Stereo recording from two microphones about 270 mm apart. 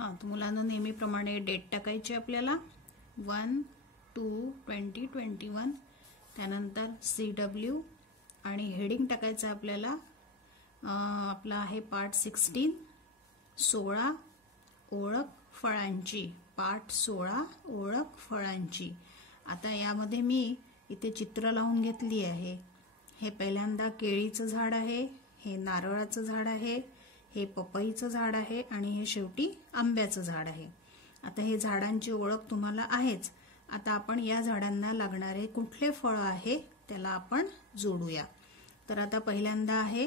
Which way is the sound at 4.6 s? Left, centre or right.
Left.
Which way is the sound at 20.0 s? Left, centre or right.
Left.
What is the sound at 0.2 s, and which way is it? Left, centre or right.
Speech, left.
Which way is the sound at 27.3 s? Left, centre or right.
Left.